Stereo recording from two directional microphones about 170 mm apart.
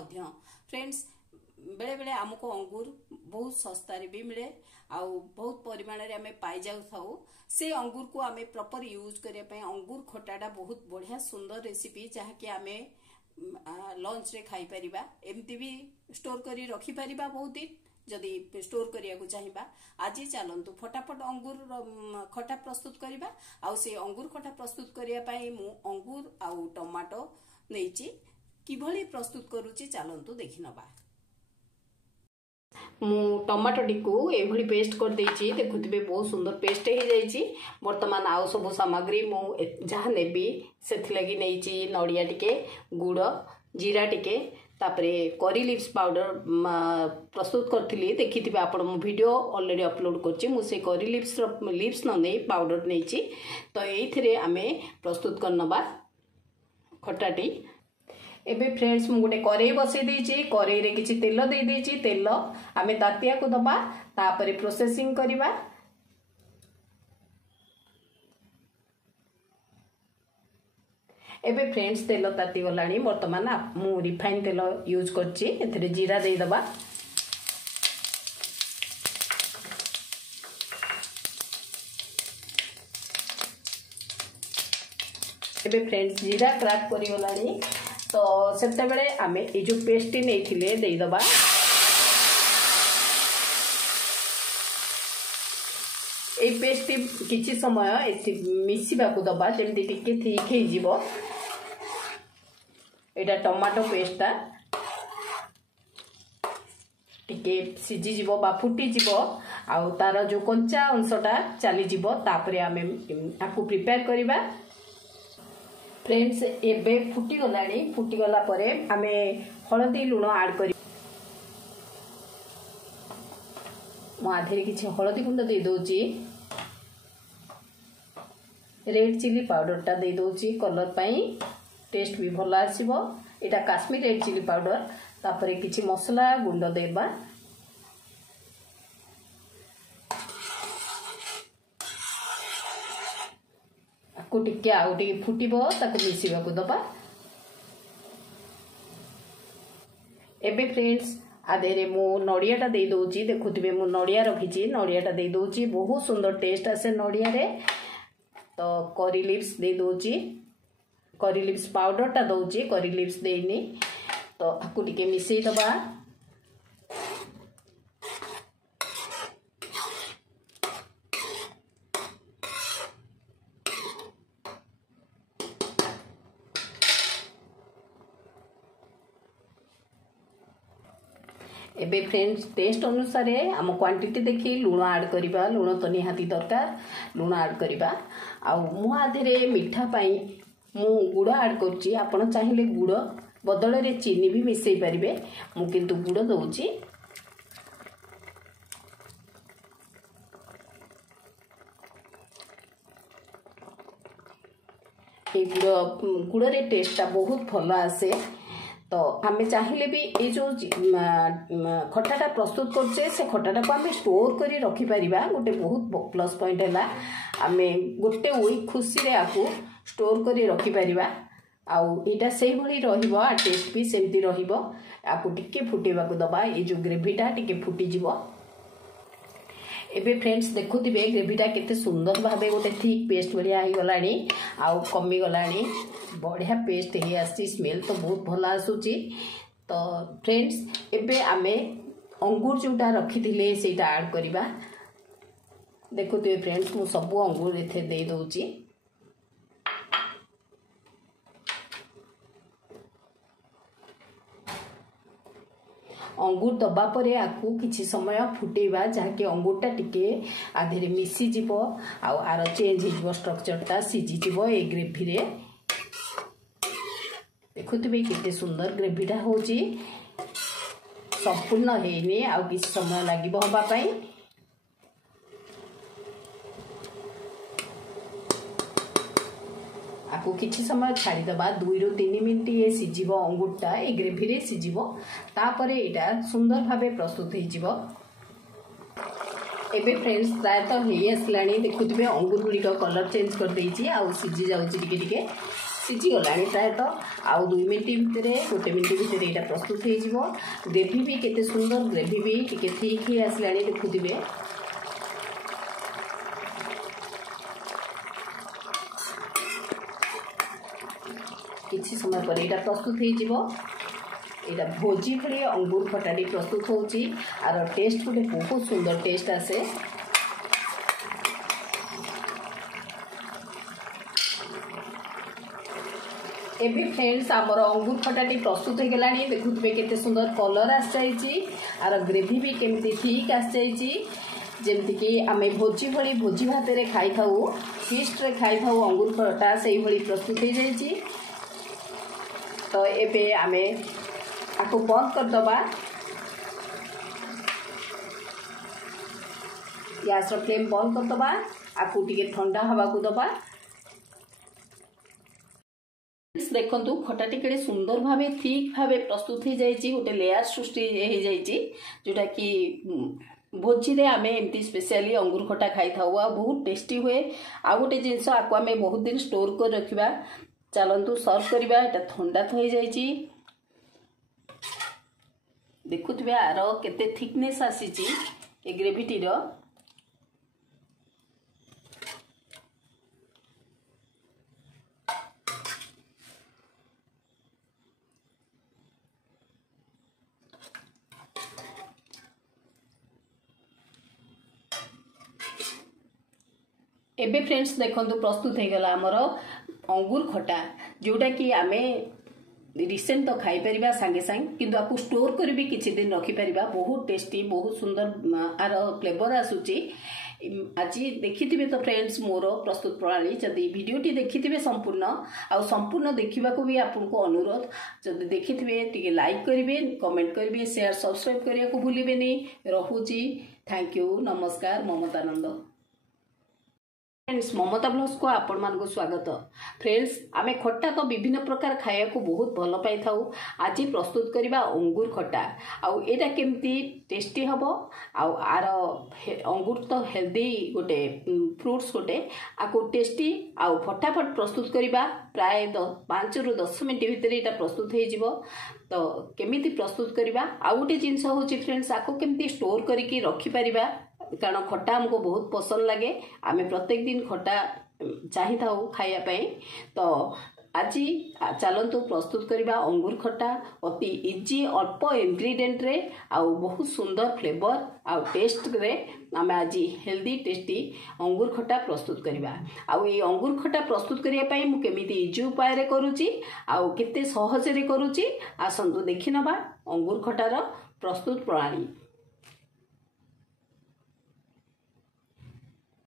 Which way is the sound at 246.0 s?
15° left (ahead or behind).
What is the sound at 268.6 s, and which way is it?
A woman's voice, 15° left (ahead or behind).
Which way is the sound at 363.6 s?
30° right (ahead or behind).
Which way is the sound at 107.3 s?
10° left (ahead or behind).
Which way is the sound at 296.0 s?
15° left (ahead or behind).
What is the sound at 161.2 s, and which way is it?
A woman's voice, 15° left (ahead or behind).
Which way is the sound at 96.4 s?
15° left (ahead or behind).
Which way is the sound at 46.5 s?
Centre (ahead or behind).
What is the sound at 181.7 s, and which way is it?
A woman's voice, 20° left (ahead or behind).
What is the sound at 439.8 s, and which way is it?
A woman's voice, 5° left (ahead or behind).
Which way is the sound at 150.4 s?
15° left (ahead or behind).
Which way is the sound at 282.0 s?
15° left (ahead or behind).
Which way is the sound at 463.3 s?
10° left (ahead or behind).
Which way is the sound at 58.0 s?
15° left (ahead or behind).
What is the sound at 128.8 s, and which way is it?
Speech, 20° left (ahead or behind).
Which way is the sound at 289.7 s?
15° left (ahead or behind).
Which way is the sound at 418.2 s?
55° right (ahead or behind).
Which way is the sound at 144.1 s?
20° left (ahead or behind).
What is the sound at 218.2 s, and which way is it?
A woman's voice, 15° left (ahead or behind).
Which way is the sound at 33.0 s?
5° left (ahead or behind).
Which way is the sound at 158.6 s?
25° left (ahead or behind).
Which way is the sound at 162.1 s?
15° left (ahead or behind).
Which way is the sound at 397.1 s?
30° right (ahead or behind).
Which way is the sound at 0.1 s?
Centre (ahead or behind).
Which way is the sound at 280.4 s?
20° left (ahead or behind).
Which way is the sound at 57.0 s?
Centre (ahead or behind).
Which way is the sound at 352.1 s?
20° left (ahead or behind).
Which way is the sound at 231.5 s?
20° left (ahead or behind).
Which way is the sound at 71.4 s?
20° left (ahead or behind).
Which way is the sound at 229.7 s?
10° left (ahead or behind).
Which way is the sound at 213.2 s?
20° left (ahead or behind).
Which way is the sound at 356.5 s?
35° right (ahead or behind).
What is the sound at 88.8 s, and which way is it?
Speech, 20° left (ahead or behind).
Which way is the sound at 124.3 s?
20° left (ahead or behind).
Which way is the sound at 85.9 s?
10° left (ahead or behind).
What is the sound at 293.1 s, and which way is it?
A woman's voice, 15° left (ahead or behind).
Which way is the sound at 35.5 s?
5° left (ahead or behind).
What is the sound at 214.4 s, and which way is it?
A woman's voice, 10° left (ahead or behind).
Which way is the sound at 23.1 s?
Centre (ahead or behind).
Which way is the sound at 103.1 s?
10° left (ahead or behind).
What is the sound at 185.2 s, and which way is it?
A woman's voice, 15° left (ahead or behind).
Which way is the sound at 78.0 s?
5° left (ahead or behind).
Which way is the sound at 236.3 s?
15° left (ahead or behind).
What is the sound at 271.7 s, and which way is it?
A woman's voice, 15° left (ahead or behind).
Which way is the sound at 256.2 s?
25° left (ahead or behind).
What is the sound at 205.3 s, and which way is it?
A woman's voice, 20° left (ahead or behind).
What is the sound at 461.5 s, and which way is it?
A woman's voice, 10° left (ahead or behind).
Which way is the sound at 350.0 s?
15° left (ahead or behind).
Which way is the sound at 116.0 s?
25° left (ahead or behind).